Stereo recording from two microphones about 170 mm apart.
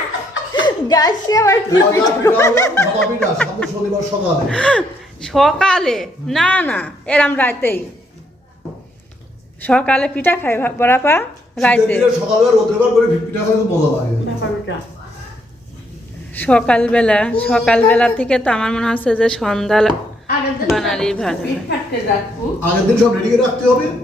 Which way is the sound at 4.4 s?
5° left (ahead or behind).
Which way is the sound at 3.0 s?
5° left (ahead or behind).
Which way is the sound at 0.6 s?
25° left (ahead or behind).